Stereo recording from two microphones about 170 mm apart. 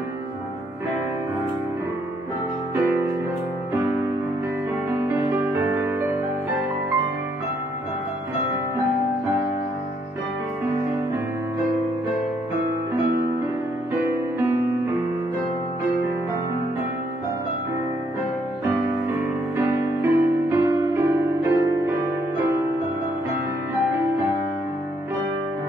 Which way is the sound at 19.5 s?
15° right (ahead or behind).